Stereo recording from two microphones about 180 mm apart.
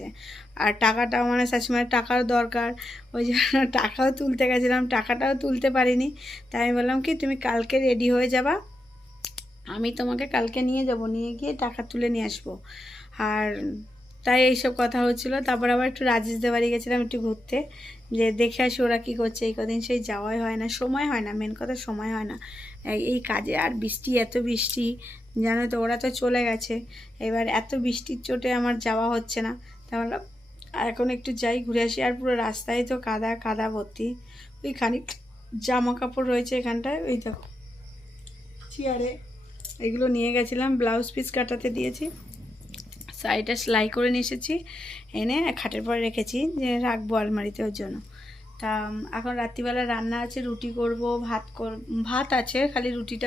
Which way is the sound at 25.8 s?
Centre (ahead or behind).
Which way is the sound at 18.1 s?
5° left (ahead or behind).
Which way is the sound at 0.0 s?
Centre (ahead or behind).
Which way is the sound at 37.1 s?
15° left (ahead or behind).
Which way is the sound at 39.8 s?
15° left (ahead or behind).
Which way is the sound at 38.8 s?
35° left (ahead or behind).